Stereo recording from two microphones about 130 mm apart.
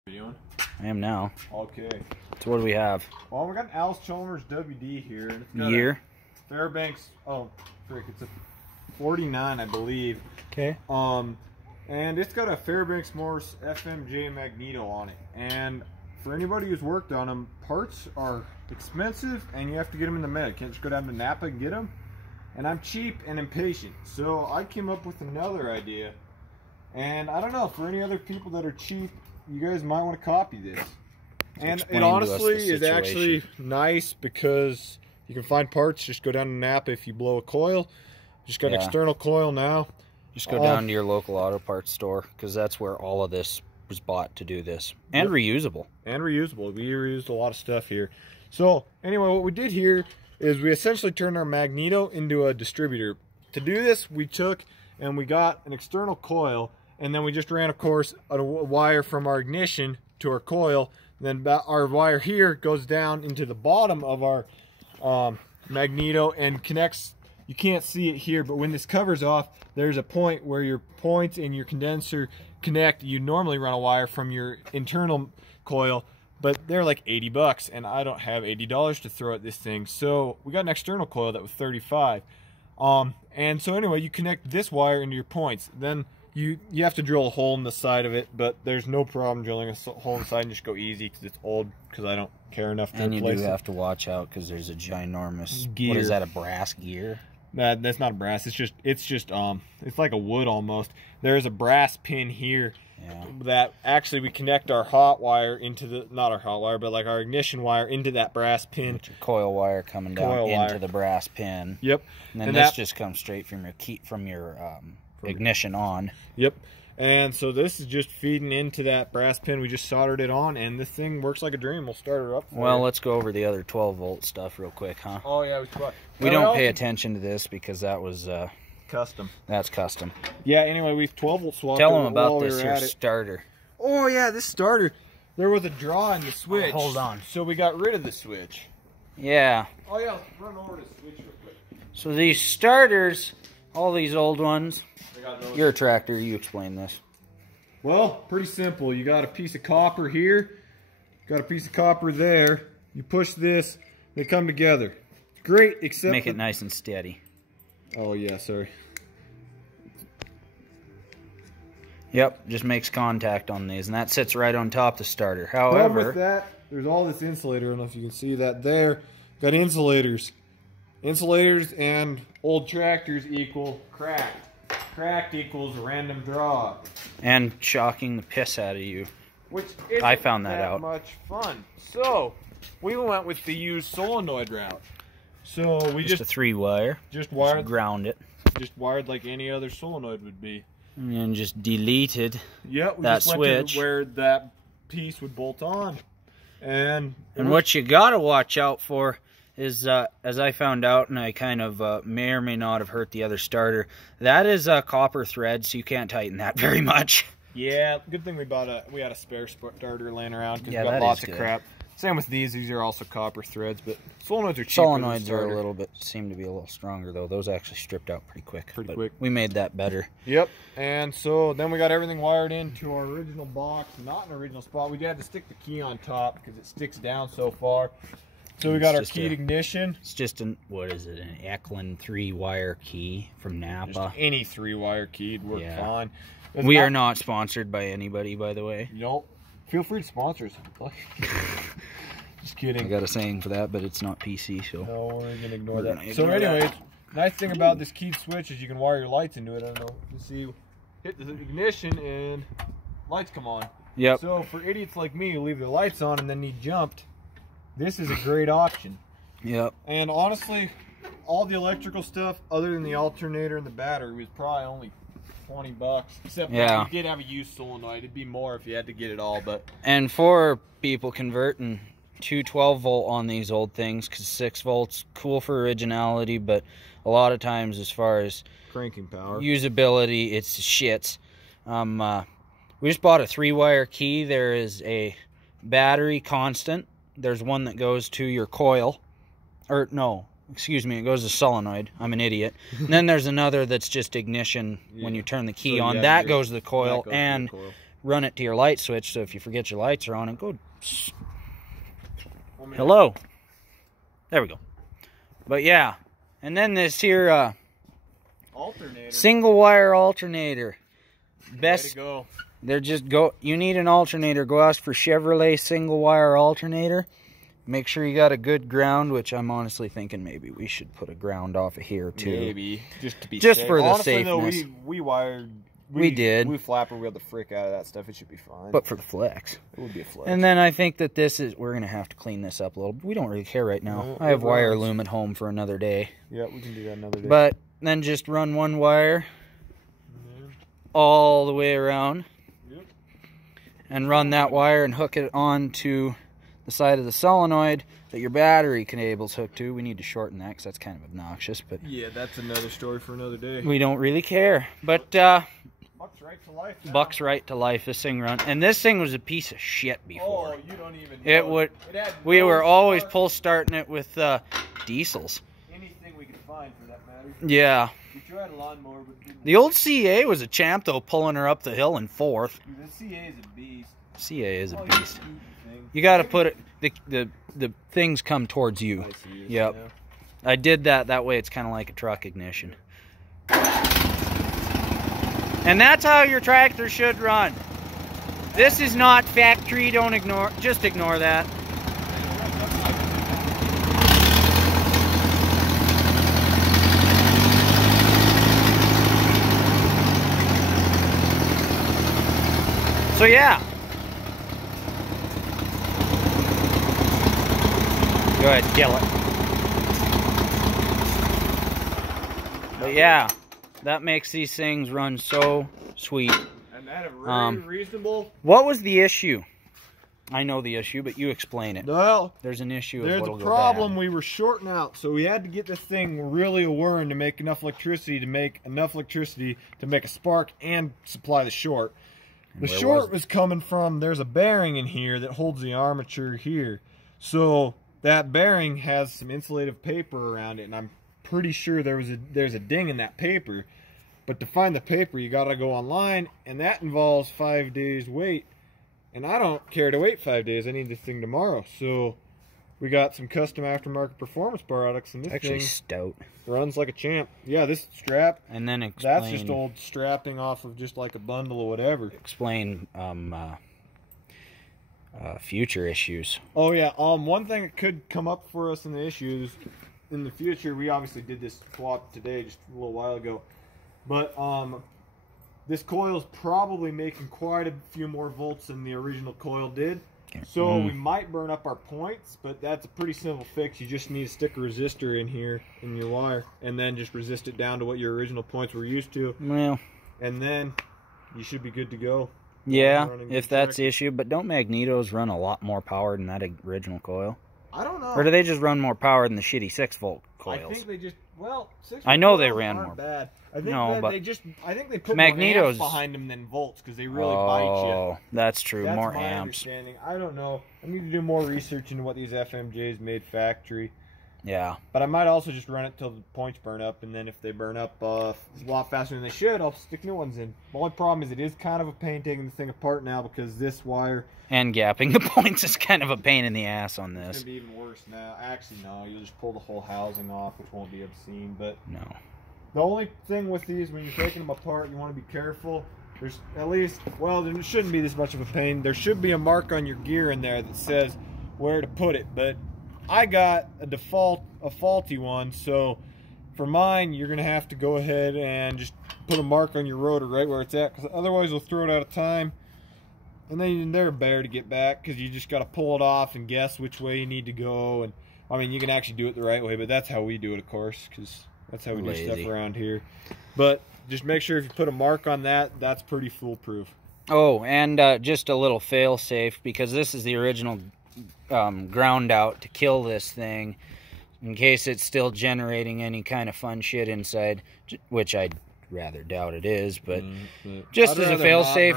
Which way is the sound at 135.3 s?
55° left (ahead or behind).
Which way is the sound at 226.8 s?
60° left (ahead or behind).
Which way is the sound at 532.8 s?
35° left (ahead or behind).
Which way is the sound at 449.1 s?
65° left (ahead or behind).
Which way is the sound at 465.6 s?
Centre (ahead or behind).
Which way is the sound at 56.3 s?
55° left (ahead or behind).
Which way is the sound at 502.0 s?
10° left (ahead or behind).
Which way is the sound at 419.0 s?
15° left (ahead or behind).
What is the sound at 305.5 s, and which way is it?
Speech, centre (ahead or behind).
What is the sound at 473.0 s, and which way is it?
Speech, 20° left (ahead or behind).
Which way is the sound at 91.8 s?
40° left (ahead or behind).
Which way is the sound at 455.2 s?
15° left (ahead or behind).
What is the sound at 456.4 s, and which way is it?
Speech, 90° left.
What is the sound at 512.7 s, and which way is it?
Speech, 70° left (ahead or behind).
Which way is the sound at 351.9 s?
40° left (ahead or behind).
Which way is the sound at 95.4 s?
60° left (ahead or behind).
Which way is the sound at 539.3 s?
60° left (ahead or behind).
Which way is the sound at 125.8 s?
Centre (ahead or behind).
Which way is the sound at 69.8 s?
60° left (ahead or behind).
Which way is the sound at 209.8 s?
90° left.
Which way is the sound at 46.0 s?
35° left (ahead or behind).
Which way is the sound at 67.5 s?
55° left (ahead or behind).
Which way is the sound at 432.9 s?
80° left.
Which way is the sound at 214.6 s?
10° left (ahead or behind).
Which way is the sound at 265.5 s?
75° left (ahead or behind).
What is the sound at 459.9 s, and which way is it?
Speech, 50° left (ahead or behind).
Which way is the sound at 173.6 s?
15° left (ahead or behind).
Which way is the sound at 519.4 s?
45° left (ahead or behind).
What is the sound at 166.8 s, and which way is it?
Speech, 85° left.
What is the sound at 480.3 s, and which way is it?
Speech, 5° right (ahead or behind).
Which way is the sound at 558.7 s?
60° left (ahead or behind).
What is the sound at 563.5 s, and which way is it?
Speech, 55° left (ahead or behind).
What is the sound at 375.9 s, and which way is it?
A man's voice, 5° left (ahead or behind).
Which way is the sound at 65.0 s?
30° left (ahead or behind).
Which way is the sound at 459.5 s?
65° left (ahead or behind).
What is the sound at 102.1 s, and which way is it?
Speech, 60° left (ahead or behind).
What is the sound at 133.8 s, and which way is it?
Speech, 25° left (ahead or behind).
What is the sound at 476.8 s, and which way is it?
Speech, 20° left (ahead or behind).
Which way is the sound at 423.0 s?
60° left (ahead or behind).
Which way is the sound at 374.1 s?
Centre (ahead or behind).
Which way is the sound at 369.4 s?
Centre (ahead or behind).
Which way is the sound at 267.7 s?
35° left (ahead or behind).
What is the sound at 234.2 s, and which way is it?
Speech, 90° left.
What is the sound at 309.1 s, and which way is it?
Speech, 20° left (ahead or behind).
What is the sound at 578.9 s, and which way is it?
Speech, 20° left (ahead or behind).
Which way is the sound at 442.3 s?
90° left.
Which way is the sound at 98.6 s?
90° left.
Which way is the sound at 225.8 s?
75° left (ahead or behind).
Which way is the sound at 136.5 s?
30° left (ahead or behind).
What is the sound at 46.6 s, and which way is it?
Speech, 40° left (ahead or behind).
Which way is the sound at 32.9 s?
60° left (ahead or behind).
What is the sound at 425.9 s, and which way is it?
Speech, 70° left (ahead or behind).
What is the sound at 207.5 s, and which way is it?
Speech, 70° left (ahead or behind).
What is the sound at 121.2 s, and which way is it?
Speech, 50° left (ahead or behind).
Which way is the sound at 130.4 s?
75° left (ahead or behind).